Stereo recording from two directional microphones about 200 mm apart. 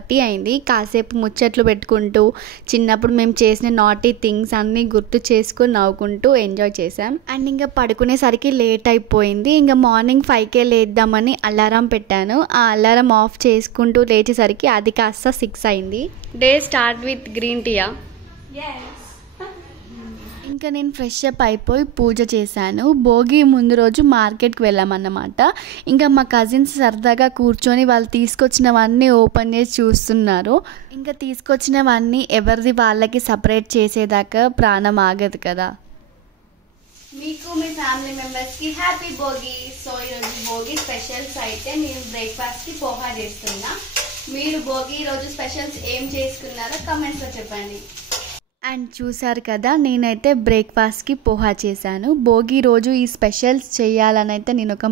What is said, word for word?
Thirty అయింది. కాసేపు ముచ్చట్లు పెట్టుకుంటూ చిన్నప్పుడు మేము చేసిన నాటీ థింగ్స్ అన్నీ గుర్తు చేసుకుని నవ్వుకుంటూ ఎంజాయ్ చేసాం. అండ్ ఇంకా పడుకునేసరికి లేట్ అయిపోయింది. ఇంకా మార్నింగ్ ఫైవ్కే లేద్దామని అలారం పెట్టాను. ఆ అలారం ఆఫ్ చేసుకుంటూ లేచేసరికి అది కాస్త సిక్స్ అయింది. డే స్టార్ట్ విత్ గ్రీన్ టీయా? ఇంకా నేను ఫ్రెష్ అప్ అయిపోయి పూజ చేశాను. భోగి ముందు రోజు మార్కెట్కి వెళ్ళామన్నమాట. ఇంకా మా కజిన్స్ సరదాగా కూర్చొని వాళ్ళు తీసుకొచ్చినవన్నీ ఓపెన్ చేసి చూస్తున్నారు. ఇంకా తీసుకొచ్చినవన్నీ ఎవరిది వాళ్ళకి సపరేట్ చేసేదాకా ప్రాణం ఆగదు కదా. మీకు మీ ఫ్యామిలీ మెంబర్స్కి హ్యాపీ భోగి. సో ఈరోజు భోగి స్పెషల్స్ అయితే నేను బ్రేక్ఫాస్ట్కి పోహా చేస్తున్నా. మీరు భోగి ఈరోజు స్పెషల్స్ ఏం చేసుకున్నారో కమెంట్స్లో చెప్పండి. అండ్ చూసారు కదా, నేనైతే బ్రేక్ఫాస్ట్కి పోహా చేశాను. భోగి రోజు ఈ స్పెషల్స్ చేయాలని అయితే నేను ఒక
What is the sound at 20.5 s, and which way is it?
A woman's voice, 55° right (ahead or behind).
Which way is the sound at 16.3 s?
10° left (ahead or behind).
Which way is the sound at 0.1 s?
45° right (ahead or behind).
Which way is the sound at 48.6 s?
50° right (ahead or behind).